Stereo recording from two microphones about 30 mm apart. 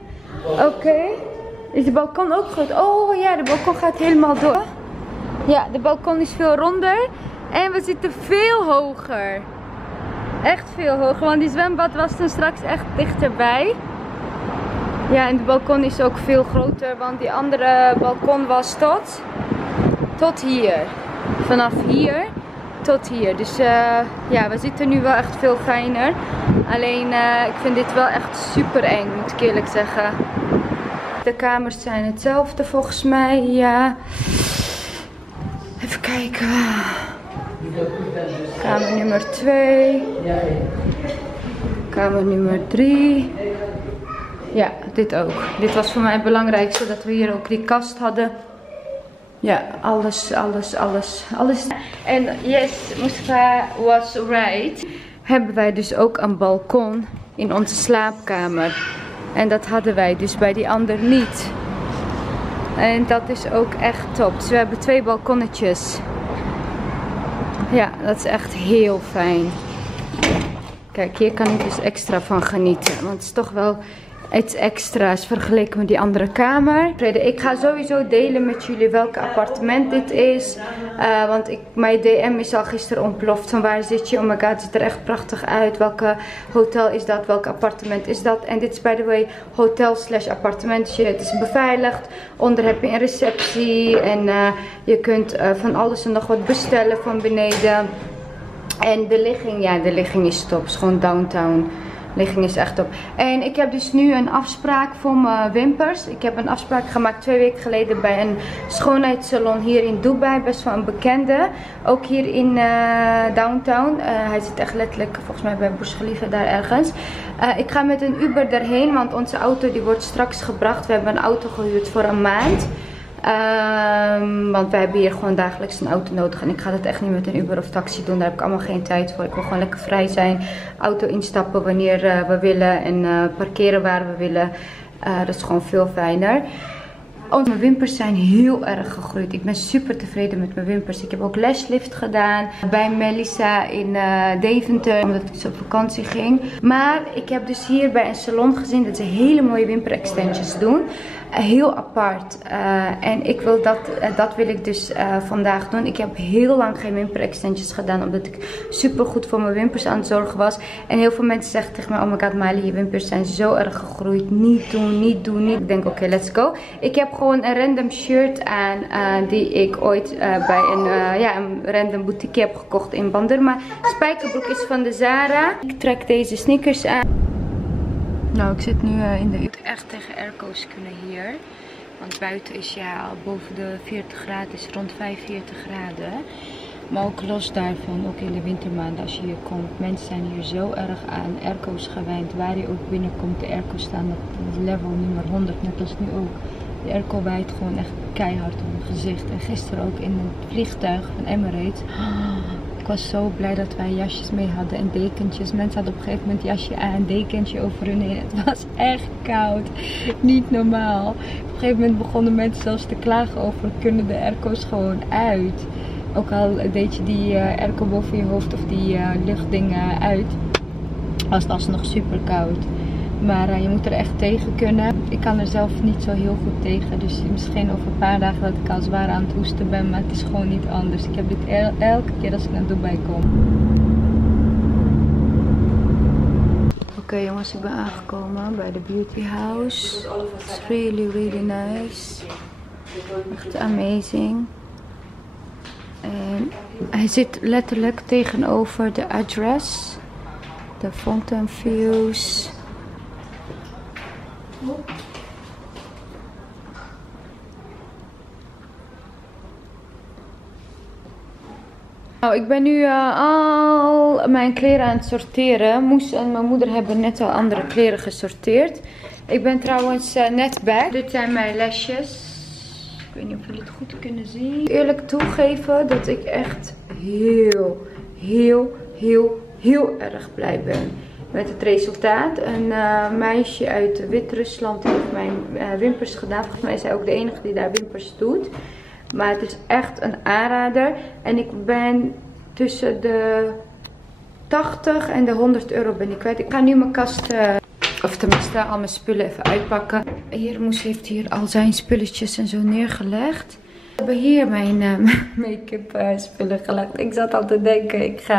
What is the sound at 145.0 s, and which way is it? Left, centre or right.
A woman's voice, right.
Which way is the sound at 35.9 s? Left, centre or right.
Centre.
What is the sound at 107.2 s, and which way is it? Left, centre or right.
A woman's voice, centre.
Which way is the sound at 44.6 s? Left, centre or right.
Right.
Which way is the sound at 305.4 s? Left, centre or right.
Centre.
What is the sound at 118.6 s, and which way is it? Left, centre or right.
A woman's voice, right.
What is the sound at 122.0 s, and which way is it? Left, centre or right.
A woman's voice, centre.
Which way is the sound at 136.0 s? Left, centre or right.
Right.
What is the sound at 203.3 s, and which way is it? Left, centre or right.
Speech, centre.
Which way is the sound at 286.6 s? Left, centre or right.
Right.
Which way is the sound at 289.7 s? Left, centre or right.
Right.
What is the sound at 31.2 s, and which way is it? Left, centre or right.
A woman's voice, right.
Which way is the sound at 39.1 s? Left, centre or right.
Right.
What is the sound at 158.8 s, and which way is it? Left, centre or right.
A woman's voice, right.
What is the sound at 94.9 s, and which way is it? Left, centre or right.
A woman's voice, right.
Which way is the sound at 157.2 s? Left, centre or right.
Right.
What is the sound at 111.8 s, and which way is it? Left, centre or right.
A woman's voice, right.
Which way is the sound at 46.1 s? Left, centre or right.
Right.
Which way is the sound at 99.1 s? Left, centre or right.
Right.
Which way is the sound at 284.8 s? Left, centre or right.
Left.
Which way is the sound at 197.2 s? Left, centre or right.
Centre.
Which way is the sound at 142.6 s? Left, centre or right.
Centre.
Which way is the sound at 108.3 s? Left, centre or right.
Centre.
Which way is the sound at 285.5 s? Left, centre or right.
Centre.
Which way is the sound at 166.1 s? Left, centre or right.
Right.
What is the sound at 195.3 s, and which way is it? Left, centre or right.
Speech, centre.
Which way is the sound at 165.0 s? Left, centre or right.
Right.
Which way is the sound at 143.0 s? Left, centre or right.
Right.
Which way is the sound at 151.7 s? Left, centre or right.
Centre.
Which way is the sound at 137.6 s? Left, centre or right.
Centre.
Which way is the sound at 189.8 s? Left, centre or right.
Centre.